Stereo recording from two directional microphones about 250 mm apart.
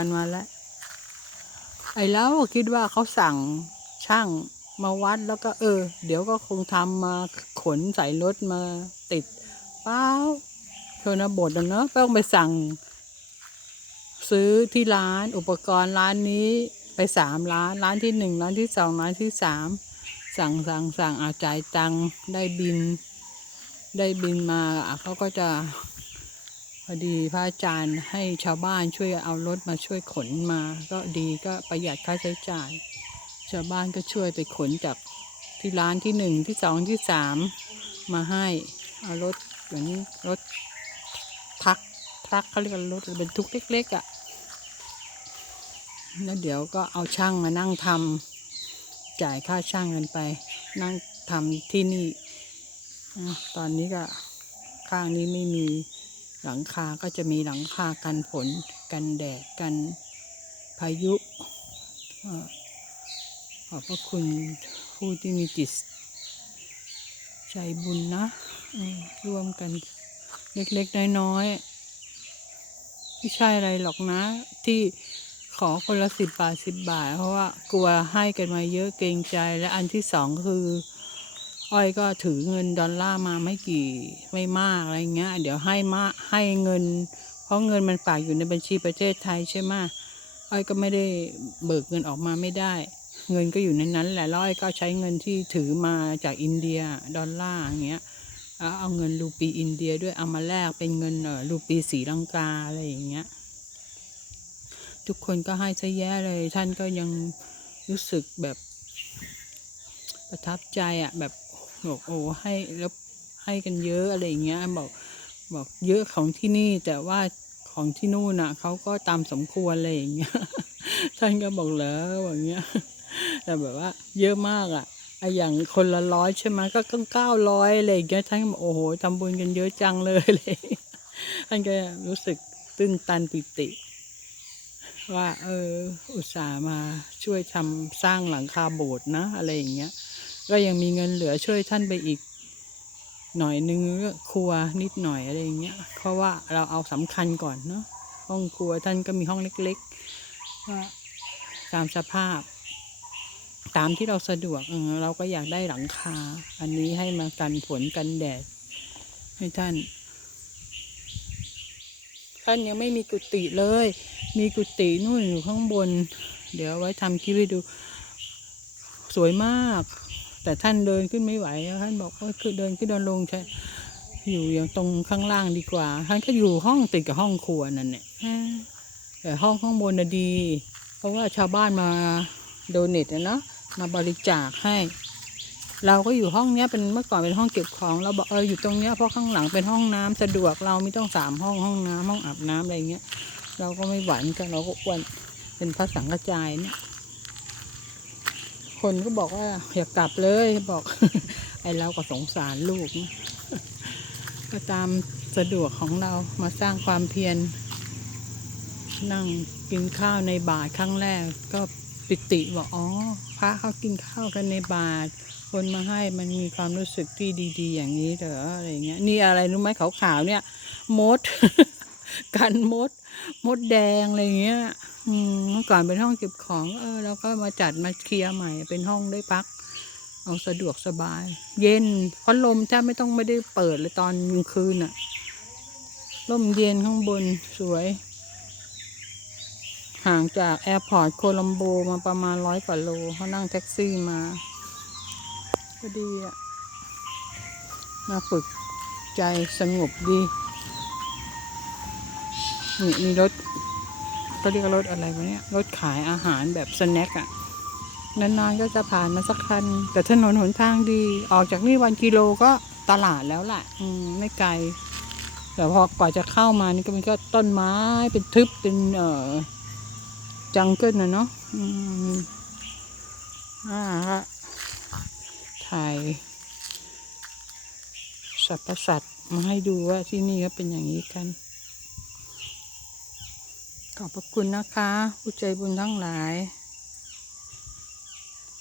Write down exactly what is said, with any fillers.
มาแล้วไอ้แล้วคิดว่าเขาสั่งช่างมาวัดแล้วก็เออเดี๋ยวก็คงทำมาขนใส่รถมาติดเปล่าชนบทเนอะต้องไปสั่งซื้อที่ร้านอุปกรณ์ร้านนี้ไปสามร้านร้านที่หนึ่งร้านที่สองร้านที่สามสั่งสั่งสั่งอาจ่ายตังค์ได้บินได้บินมาเขาก็จะพอดีพระอาจารย์ให้ชาวบ้านช่วยเอารถมาช่วยขนมาก็ดีก็ประหยัดค่าใช้จ่ายชาวบ้านก็ช่วยไปขนจากที่ร้านที่หนึ่งที่สองที่สามมาให้เอารถเหมือนรถทักทักเขาเรียกรถบรรทุกเล็กๆอ่ะแล้วเดี๋ยวก็เอาช่างมานั่งทำจ่ายค่าช่างกันไปนั่งทำที่นี่ตอนนี้ก็ข้างนี้ไม่มีหลังคาก็จะมีหลังคากันฝนกันแดดกันพายุขอบพระคุณผู้ที่มีจิตใจบุญนะร่วมกันเล็กๆน้อยๆไม่ใช่อะไรหรอกนะที่ขอคนละสิบบาทสิบบาทเพราะว่ากลัวให้กันมาเยอะเกรงใจและอันที่สองคืออ้อยก็ถือเงินดอลลาร์มาไม่กี่ไม่มากอะไรเงี้ยเดี๋ยวให้มาให้เงินเพราะเงินมันฝากอยู่ในบัญชีประเทศไทยใช่ไหมอ้อยก็ไม่ได้เบิกเงินออกมาไม่ได้เงินก็อยู่ในนั้นแหละแล้วอ้อยก็ใช้เงินที่ถือมาจากอินเดียดอลลาร์อย่างเงี้ยเอาเงินรูปีอินเดียด้วยเอามาแลกเป็นเงินเออรูปีศรีลังกาอะไรอย่างเงี้ยทุกคนก็ให้ซะแย่เลยท่านก็ยังรู้สึกแบบประทับใจอ่ะแบบบอกโอ้ให้แล้วให้กันเยอะอะไรอย่างเงี้ยบอกบอกเยอะของที่นี่แต่ว่าของที่นู่นน่ะเขาก็ตามสมควรอะไรอย่างเงี้ยท่านก็บอกเหรออย่างเงี้ยแต่แบบว่าเยอะมากอ่ะไออย่างคนละร้อยใช่ไหมก็ต้องเก้าร้อยอะไรอย่างเงี้ยท่านบอกโอ้โหทำบุญกันเยอะจังเลยเลยท่านก็รู้สึกตื้นตันปิติว่าเอออุตส่าห์มาช่วยทำสร้างหลังคาโบสถ์นะอะไรอย่างเงี้ยก็ยังมีเงินเหลือช่วยท่านไปอีกหน่อยนึงครัวนิดหน่อยอะไรอย่างเงี้ยเพราะว่าเราเอาสำคัญก่อนเนาะห้องครัวท่านก็มีห้องเล็กๆว่าตามสภาพตามที่เราสะดวกเออเราก็อยากได้หลังคาอันนี้ให้มากันฝนกันแดดให้ท่านท่านยังไม่มีกุฏิเลยมีกุฏินู่นอยู่ข้างบนเดี๋ยวไว้ทำคลิปให้ดูสวยมากแต่ท่านเดินขึ้นไม่ไหวท่านบอกว่าคือเดินขึ้นเดินลงใช่อยู่อย่างตรงข้างล่างดีกว่าท่านก็อยู่ห้องติดกับห้องครัวนั่นเนี่ยแต่ห้องข้างบนน่ะดีเพราะว่าชาวบ้านมาโดเนทนะมาบริจาคให้เราก็อยู่ห้องเนี้ยเป็นเมื่อก่อนเป็นห้องเก็บของเราบอกเอออยู่ตรงเนี้ยเพราะข้างหลังเป็นห้องน้ำสะดวกเราไม่ต้องสามห้องห้องน้ำห้องอาบน้ำอะไรเงี้ยเราก็ไม่หวั่นกันเราก็อ้วนเป็นพระสังฆจายเนี่ยคนก็บอกว่าอย่ากลับเลยบอกไอ้เราก็สงสารลูกก็ตามสะดวกของเรามาสร้างความเพียรนั่งกินข้าวในบาตรครั้งแรกก็ปิติบอกอ๋อพระเขากินข้าวกันในบาตรคนมาให้มันมีความรู้สึกที่ดีๆอย่างนี้เหรออะไรเงี้ยนี่อะไรรู้ไหมขาวๆเนี่ยมดกันมดมดแดงอะไรเงี้ยอืมเมื่อก่อนเป็นห้องเก็บของเออแล้วก็มาจัดมาเคลียร์ใหม่เป็นห้องได้พักเอาสะดวกสบายเย็นพัดลมแทบไม่ต้องไม่ได้เปิดเลยตอนกลางคืนอ่ะร่มเย็นข้างบนสวยห่างจากแอร์พอร์ตโคลัมโบมาประมาณร้อยกว่าโลเขานั่งแท็กซี่มาก็ดีอ่ะมาฝึกใจสงบดีนี่มีรถก็เรียกรถอะไรวะเนี่ยรถขายอาหารแบบสแน็คอ่ะนานๆก็จะผ่านมาสักคันแต่ถนนหนทางดีออกจากนี่วันกิโลก็ตลาดแล้วแหละอืมไม่ไกลแต่พอกว่าจะเข้ามานี่ก็มีก็ต้นไม้เป็นทึบเป็นเอ่อจังเกิลนะเนาะอืมอ่าฮะถ่ายสรรพสัตว์มาให้ดูว่าที่นี่ก็เป็นอย่างนี้กันขอบพระคุณนะคะผู้ใจบุญทั้งหลาย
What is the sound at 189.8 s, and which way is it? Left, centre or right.
Cricket, left.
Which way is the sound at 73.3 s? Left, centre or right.
Left.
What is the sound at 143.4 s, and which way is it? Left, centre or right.
Speech, left.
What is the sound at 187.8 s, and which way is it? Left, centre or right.
Speech, left.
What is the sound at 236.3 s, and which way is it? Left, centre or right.
Speech, left.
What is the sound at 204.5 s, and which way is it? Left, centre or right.
Cricket, left.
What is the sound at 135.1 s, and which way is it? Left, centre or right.
Speech, left.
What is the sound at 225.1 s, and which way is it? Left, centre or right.
Speech, left.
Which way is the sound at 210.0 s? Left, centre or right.
Left.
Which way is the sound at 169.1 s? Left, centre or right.
Left.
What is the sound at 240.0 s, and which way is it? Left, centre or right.
Speech, left.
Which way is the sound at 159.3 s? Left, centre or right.
Left.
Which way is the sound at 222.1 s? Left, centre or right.
Left.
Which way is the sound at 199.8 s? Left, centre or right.
Left.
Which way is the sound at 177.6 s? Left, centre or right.
Left.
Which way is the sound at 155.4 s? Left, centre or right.
Left.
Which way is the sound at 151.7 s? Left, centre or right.
Left.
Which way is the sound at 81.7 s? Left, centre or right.
Left.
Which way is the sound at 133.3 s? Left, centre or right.
Left.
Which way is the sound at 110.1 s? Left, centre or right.
Left.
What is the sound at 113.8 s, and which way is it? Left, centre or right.
Cricket, left.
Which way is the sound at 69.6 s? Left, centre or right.
Left.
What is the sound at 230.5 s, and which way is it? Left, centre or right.
Cricket, left.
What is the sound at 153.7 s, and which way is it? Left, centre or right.
Speech, left.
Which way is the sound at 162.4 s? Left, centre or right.
Left.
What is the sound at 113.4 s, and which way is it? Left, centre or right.
Speech, left.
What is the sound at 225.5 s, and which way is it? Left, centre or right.
Cricket, left.